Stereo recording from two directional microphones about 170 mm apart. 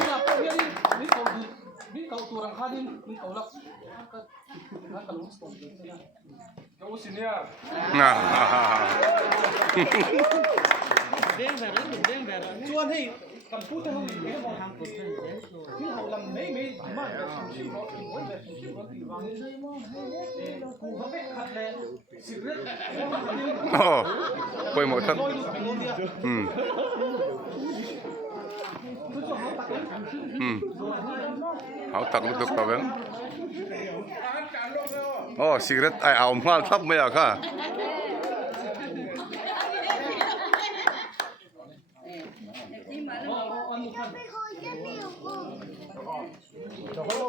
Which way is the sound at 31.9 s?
Centre (ahead or behind).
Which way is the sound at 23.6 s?
15° left (ahead or behind).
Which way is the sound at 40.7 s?
90° left.